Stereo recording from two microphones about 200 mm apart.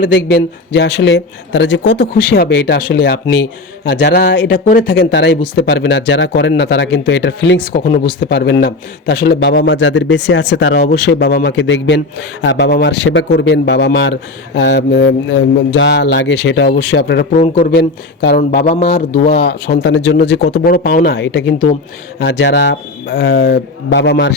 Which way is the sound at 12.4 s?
60° left (ahead or behind).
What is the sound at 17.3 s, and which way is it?
Speech, 45° left (ahead or behind).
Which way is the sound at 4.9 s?
60° left (ahead or behind).